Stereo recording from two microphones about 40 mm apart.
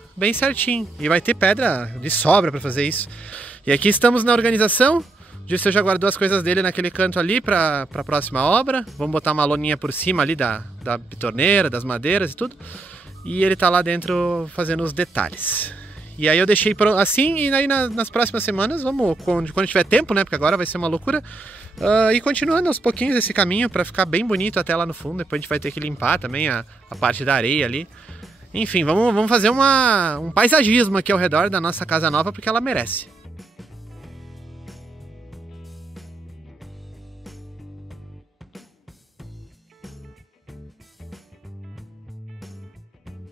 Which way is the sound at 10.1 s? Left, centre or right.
Left.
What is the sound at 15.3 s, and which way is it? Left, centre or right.
Speech, left.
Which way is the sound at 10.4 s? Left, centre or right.
Left.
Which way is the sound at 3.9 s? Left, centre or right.
Left.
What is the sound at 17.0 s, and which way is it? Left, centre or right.
Speech, left.